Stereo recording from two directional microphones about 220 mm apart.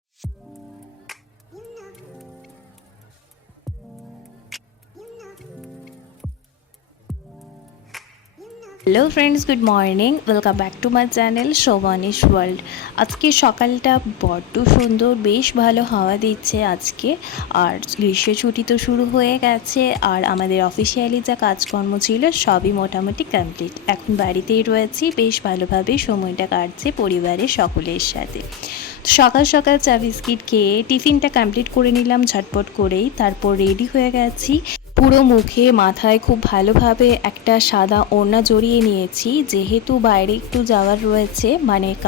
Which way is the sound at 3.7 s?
Centre (ahead or behind).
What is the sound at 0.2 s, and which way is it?
Music, centre (ahead or behind).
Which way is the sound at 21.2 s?
45° left (ahead or behind).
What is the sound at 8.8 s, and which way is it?
A woman's voice, 45° left (ahead or behind).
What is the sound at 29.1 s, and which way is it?
A woman's voice, 45° left (ahead or behind).